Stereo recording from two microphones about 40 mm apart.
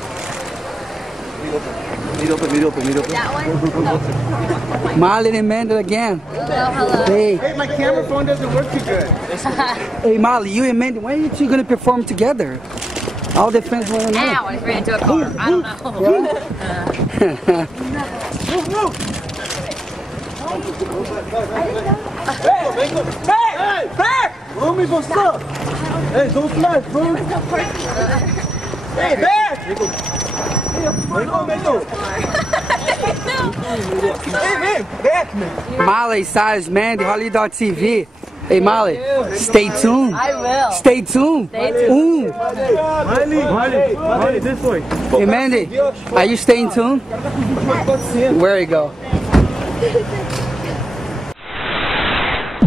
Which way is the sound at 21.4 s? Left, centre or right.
Centre.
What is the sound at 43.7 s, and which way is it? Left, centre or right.
Speech, centre.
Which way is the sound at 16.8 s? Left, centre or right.
Centre.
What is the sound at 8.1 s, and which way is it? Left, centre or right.
Speech, right.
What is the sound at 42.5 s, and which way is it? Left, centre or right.
A man's voice, centre.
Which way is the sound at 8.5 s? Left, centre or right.
Centre.